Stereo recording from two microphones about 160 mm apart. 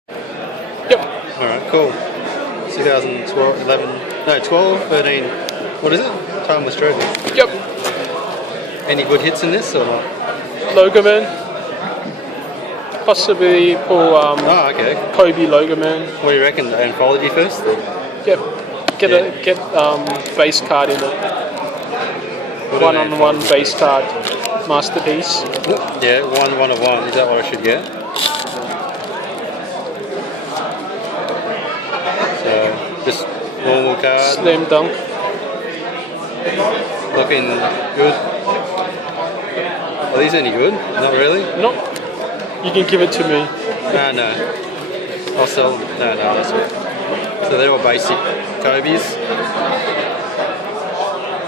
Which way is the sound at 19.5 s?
Centre (ahead or behind).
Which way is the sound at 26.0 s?
80° left.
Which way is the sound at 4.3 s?
80° left.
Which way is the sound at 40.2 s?
90° left.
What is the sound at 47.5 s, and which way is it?
Speech, 75° left (ahead or behind).